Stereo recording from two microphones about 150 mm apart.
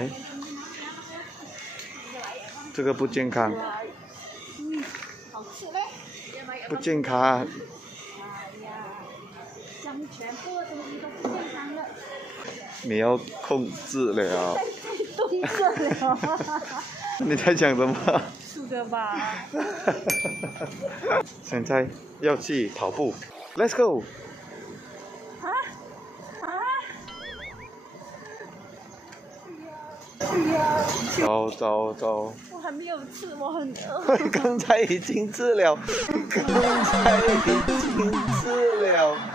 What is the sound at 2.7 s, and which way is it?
Speech, centre (ahead or behind).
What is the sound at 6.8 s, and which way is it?
Speech, centre (ahead or behind).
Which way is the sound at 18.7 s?
15° right (ahead or behind).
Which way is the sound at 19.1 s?
5° left (ahead or behind).